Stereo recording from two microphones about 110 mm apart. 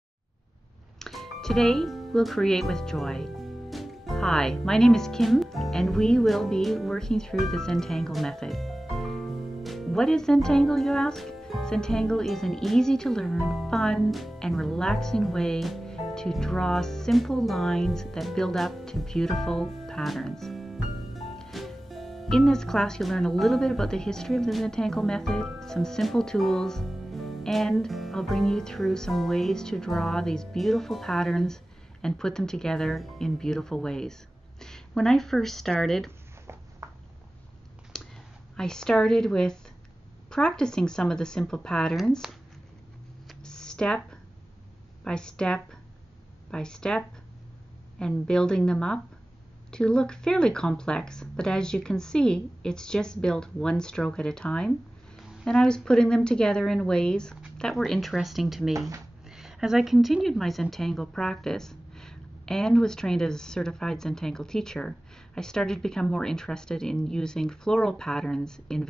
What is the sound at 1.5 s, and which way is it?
Speech, 5° left (ahead or behind).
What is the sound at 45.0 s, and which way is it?
Speech, 5° left (ahead or behind).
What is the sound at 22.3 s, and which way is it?
Speech, 5° left (ahead or behind).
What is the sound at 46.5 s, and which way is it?
A woman's voice, 5° left (ahead or behind).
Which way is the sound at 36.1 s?
25° right (ahead or behind).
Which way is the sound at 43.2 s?
5° left (ahead or behind).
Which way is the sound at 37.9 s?
5° left (ahead or behind).